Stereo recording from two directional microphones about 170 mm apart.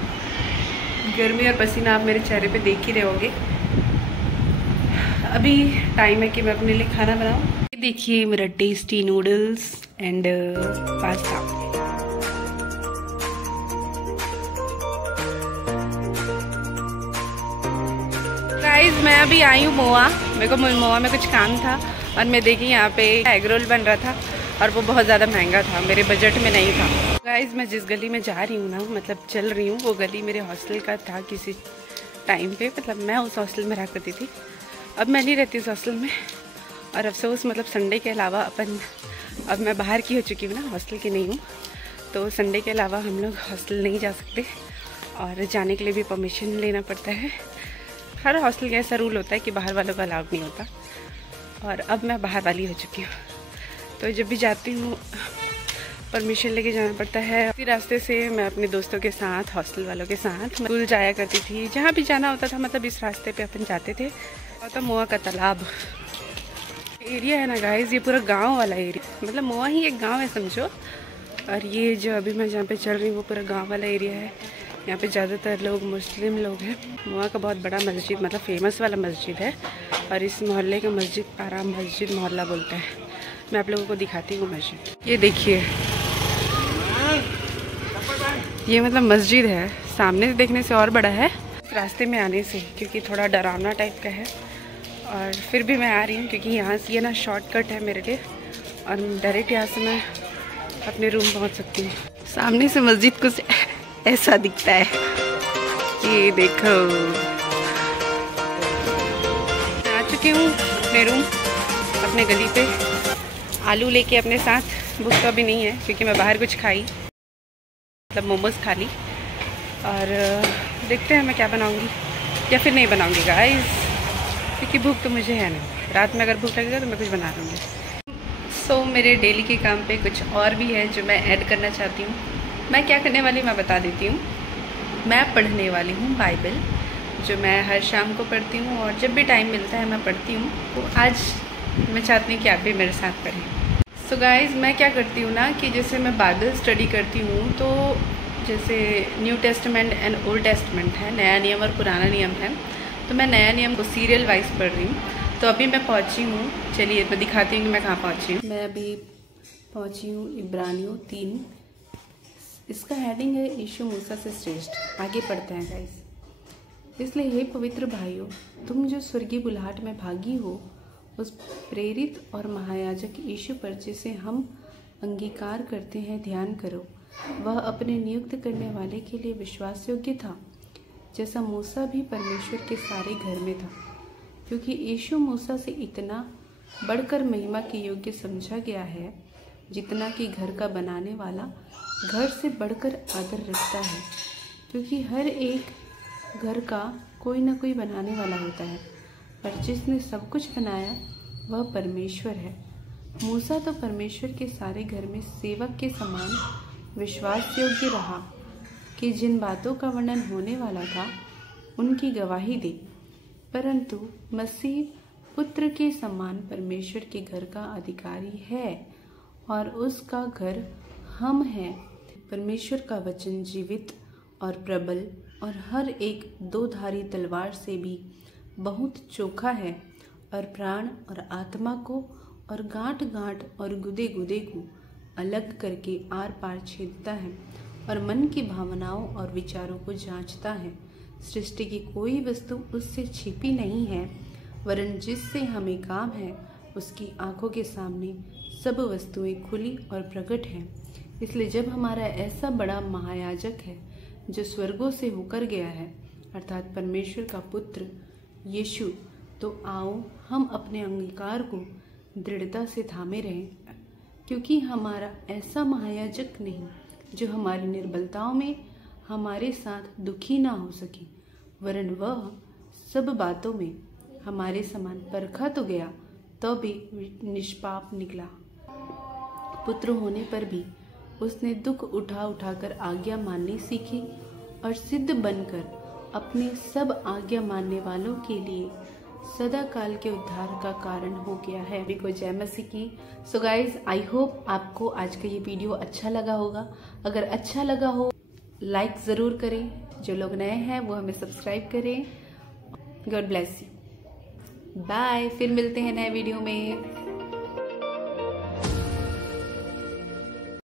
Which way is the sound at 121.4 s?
5° left (ahead or behind).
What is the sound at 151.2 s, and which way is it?
Speech, 10° left (ahead or behind).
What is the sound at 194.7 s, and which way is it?
A woman's voice, 5° right (ahead or behind).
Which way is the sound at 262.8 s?
5° right (ahead or behind).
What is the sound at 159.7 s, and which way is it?
A woman's voice, 5° left (ahead or behind).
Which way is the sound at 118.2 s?
5° left (ahead or behind).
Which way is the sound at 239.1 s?
Centre (ahead or behind).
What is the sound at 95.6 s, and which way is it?
A woman's voice, centre (ahead or behind).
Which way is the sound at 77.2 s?
5° right (ahead or behind).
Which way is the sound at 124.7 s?
5° left (ahead or behind).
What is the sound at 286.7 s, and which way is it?
A woman's voice, 5° right (ahead or behind).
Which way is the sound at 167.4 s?
Centre (ahead or behind).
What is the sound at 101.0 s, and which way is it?
A woman's voice, 5° left (ahead or behind).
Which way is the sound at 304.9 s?
Centre (ahead or behind).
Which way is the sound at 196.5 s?
5° right (ahead or behind).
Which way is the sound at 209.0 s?
5° right (ahead or behind).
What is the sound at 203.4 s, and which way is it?
A woman's voice, 5° right (ahead or behind).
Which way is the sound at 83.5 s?
Centre (ahead or behind).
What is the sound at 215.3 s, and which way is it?
Speech, 5° right (ahead or behind).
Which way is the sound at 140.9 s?
10° left (ahead or behind).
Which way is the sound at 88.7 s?
10° left (ahead or behind).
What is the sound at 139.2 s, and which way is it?
A woman's voice, 5° left (ahead or behind).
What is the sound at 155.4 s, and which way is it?
Speech, 10° left (ahead or behind).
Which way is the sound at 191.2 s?
5° right (ahead or behind).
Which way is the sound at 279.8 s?
5° right (ahead or behind).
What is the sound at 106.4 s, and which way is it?
Music, centre (ahead or behind).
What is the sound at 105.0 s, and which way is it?
Music, centre (ahead or behind).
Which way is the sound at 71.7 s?
10° left (ahead or behind).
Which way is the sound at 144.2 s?
10° left (ahead or behind).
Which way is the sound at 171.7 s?
5° right (ahead or behind).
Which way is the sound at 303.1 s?
5° right (ahead or behind).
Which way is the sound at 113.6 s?
Centre (ahead or behind).